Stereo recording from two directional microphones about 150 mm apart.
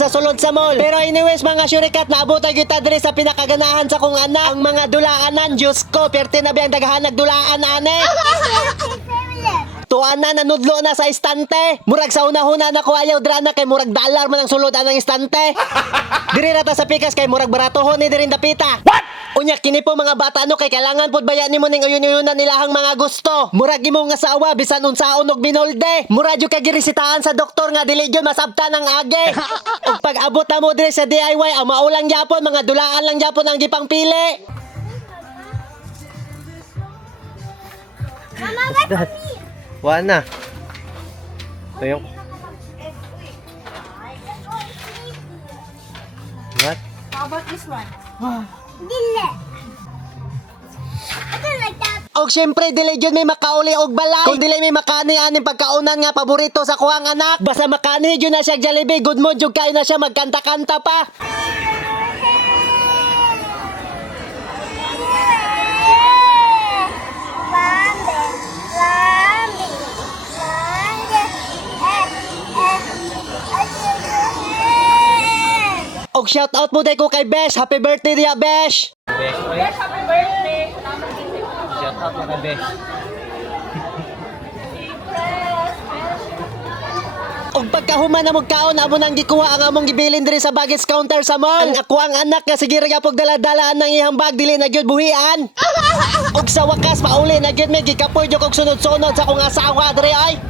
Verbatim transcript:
sa sulod sa mall. Pero anyways mga syurikat, naabot ay kita diri sa pinakaganahan sa kong anak, ang mga dulaanan. Diyos ko, perte na biyang daghan nagdulaan ane. Tuan na, nanudlo na sa istante. Murag sa una-huna na ko ayaw drana kay murag dollar man ang sulod anang istante. Diri rata sa pikas kay murag baratohon ni diri dapita. What? Unya kini po mga bata no kay kailangan pud bayan nimo ning uyon-uyonan nilahang mga gusto. Murag imong asawa bisan unsaon og binolde. Murag jud kay girisitahan sa doktor nga dili jud masabtan ang age. Ug pag abot na mo diri sa D I Y, ang maulang gyapon mga dulaan lang gyapon ang gipangpili. Mama, wait for me. Wana. Ito yung... What? How about this one? Dili. I don't like that. Og syempre, dili yun may makauli og balay. Kung dili may makani aning pagkaunan nga paborito sa kuwang anak. Basta makani yun na siya Jollibee. Good mood yun kayo na siya magkanta-kanta pa. Og shout out mo day ko kay Besh. Happy birthday dia Besh. Besh, Besh happy birthday. Shout out mo kay Besh. Og pagkahuman na magkaon amo nang gikuha ang among gibilin diri sa baggage counter sa mall. Ang ako ang anak nga sige ra pog dala-dalaan ng iyang bag dili na gyud buhian. Og sa wakas pauli na gyud may gikapoy jud og sunod-sunod sa akong asawa diri ay.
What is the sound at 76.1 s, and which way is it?
Speech, 40° right (ahead or behind).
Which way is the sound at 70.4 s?
Centre (ahead or behind).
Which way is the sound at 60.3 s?
35° right (ahead or behind).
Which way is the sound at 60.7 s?
40° right (ahead or behind).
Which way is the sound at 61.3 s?
5° right (ahead or behind).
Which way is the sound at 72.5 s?
Centre (ahead or behind).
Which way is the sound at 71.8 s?
Centre (ahead or behind).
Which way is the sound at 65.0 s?
Centre (ahead or behind).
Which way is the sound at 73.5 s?
Centre (ahead or behind).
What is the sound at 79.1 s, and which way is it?
Chatter, centre (ahead or behind).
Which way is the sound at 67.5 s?
5° left (ahead or behind).